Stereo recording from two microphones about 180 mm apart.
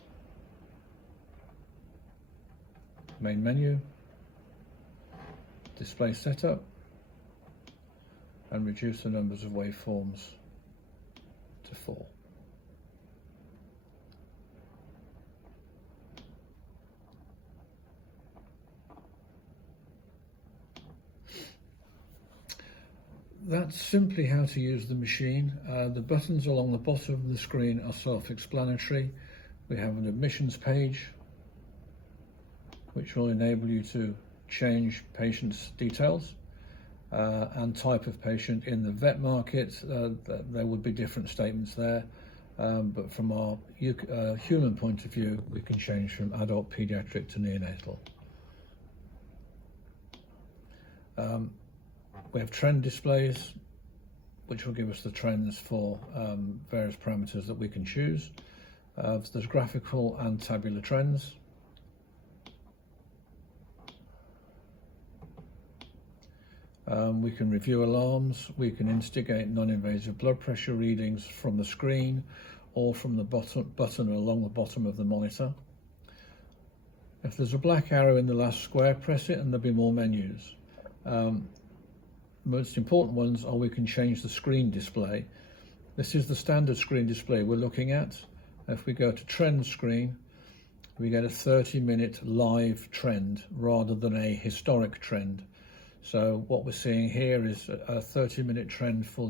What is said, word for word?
Main menu, display setup, and reduce the numbers of waveforms to four. That's simply how to use the machine. Uh, the buttons along the bottom of the screen are self-explanatory. We have an admissions page, which will enable you to change patients' details uh, and type of patient. In the vet market, uh, there would be different statements there, um, but from our uh, human point of view, we can change from adult, pediatric to neonatal. Um, we have trend displays, which will give us the trends for um, various parameters that we can choose. Uh, there's graphical and tabular trends. Um, we can review alarms, we can instigate non-invasive blood pressure readings from the screen or from the bottom, button along the bottom of the monitor. If there's a black arrow in the last square, press it and there'll be more menus. Um, most important ones are we can change the screen display. This is the standard screen display we're looking at. If we go to trend screen, we get a thirty minute live trend rather than a historic trend. So what we're seeing here is a thirty minute trend for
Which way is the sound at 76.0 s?
55° left (ahead or behind).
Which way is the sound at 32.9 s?
60° left (ahead or behind).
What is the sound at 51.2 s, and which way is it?
Speech, 55° left (ahead or behind).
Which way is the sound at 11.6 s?
60° left (ahead or behind).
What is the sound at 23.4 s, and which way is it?
Speech, 60° left (ahead or behind).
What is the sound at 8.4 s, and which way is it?
Speech, 60° left (ahead or behind).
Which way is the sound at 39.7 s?
60° left (ahead or behind).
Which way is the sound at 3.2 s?
60° left (ahead or behind).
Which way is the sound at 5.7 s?
60° left (ahead or behind).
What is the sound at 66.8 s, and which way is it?
Speech, 55° left (ahead or behind).